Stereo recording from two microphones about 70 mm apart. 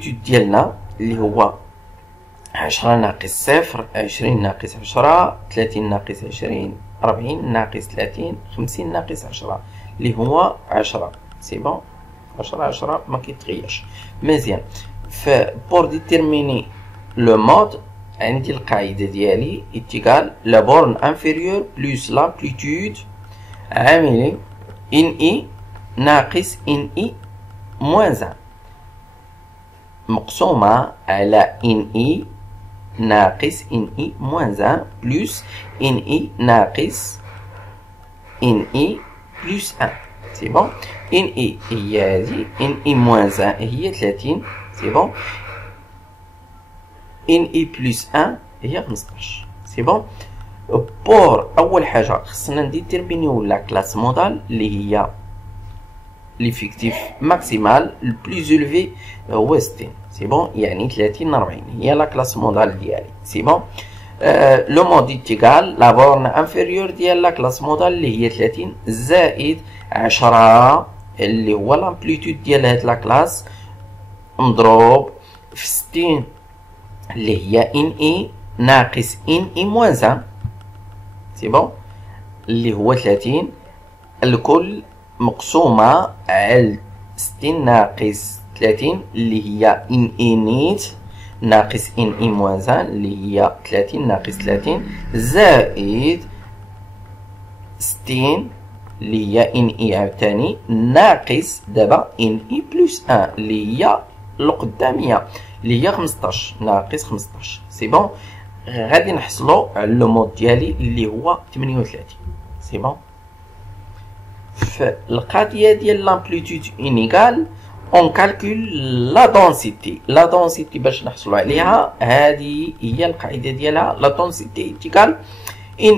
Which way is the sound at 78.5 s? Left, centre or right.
Centre.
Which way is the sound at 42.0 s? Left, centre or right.
Centre.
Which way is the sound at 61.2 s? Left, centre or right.
Centre.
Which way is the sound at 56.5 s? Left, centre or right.
Centre.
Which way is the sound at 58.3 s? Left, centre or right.
Centre.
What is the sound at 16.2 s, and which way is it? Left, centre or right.
Speech, centre.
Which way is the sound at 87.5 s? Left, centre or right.
Centre.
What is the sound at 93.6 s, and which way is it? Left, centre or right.
Speech, centre.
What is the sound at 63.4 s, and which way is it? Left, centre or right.
Speech, centre.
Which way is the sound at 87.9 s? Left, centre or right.
Centre.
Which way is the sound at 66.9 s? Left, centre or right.
Centre.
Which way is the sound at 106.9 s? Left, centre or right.
Centre.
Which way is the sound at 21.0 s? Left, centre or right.
Centre.